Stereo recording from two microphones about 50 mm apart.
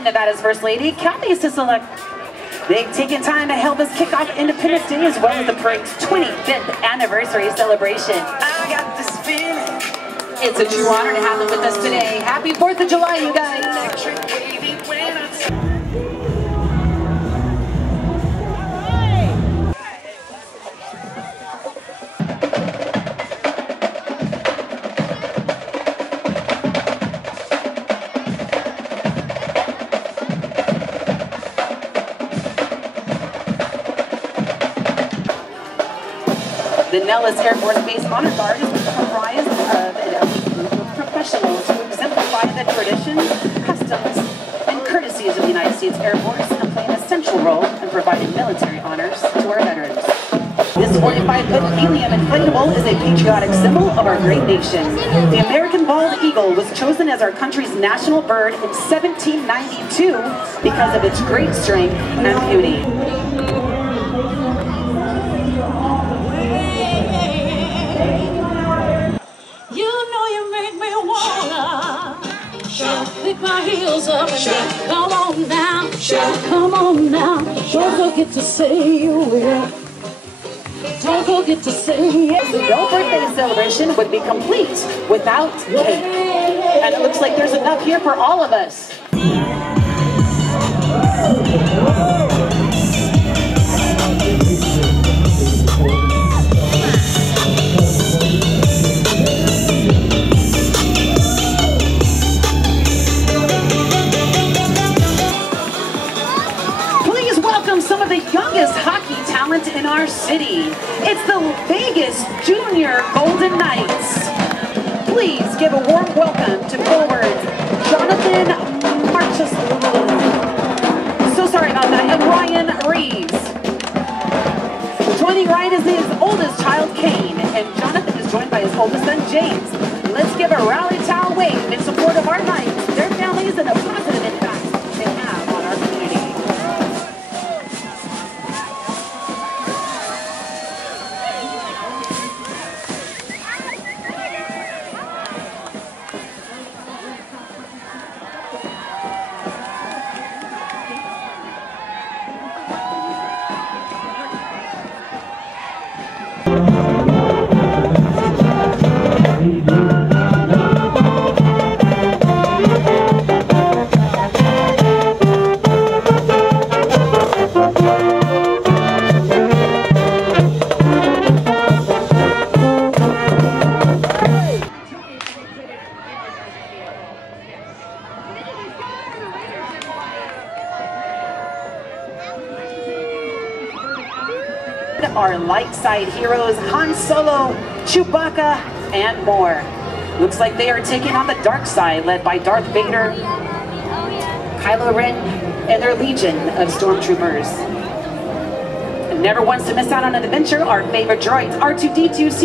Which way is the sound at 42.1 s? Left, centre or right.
Left.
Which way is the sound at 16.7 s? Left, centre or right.
Centre.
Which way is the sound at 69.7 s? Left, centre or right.
Centre.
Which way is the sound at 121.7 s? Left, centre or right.
Centre.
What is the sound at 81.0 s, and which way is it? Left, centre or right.
Speech, right.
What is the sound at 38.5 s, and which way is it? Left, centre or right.
Speech, centre.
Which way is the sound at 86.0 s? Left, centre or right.
Centre.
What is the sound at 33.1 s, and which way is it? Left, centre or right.
Music, centre.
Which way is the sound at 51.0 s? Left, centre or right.
Centre.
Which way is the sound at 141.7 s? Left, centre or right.
Right.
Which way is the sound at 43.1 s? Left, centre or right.
Left.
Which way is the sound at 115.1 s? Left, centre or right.
Centre.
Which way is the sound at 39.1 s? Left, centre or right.
Centre.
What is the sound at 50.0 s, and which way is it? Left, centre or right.
Music, left.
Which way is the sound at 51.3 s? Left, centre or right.
Centre.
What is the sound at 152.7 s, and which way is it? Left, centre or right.
Music, right.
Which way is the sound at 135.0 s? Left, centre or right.
Centre.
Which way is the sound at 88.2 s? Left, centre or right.
Centre.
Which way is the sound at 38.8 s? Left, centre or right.
Left.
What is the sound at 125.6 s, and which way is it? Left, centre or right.
Music, centre.